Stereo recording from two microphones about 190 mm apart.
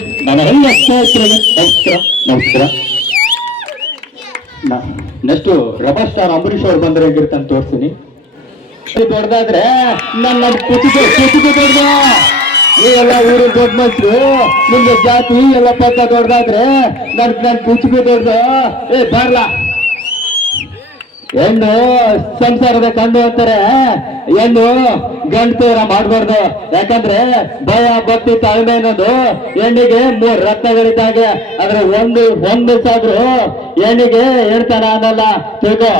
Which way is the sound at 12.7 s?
20° left (ahead or behind).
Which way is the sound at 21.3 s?
25° left (ahead or behind).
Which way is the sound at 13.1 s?
35° left (ahead or behind).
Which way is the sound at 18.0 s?
30° left (ahead or behind).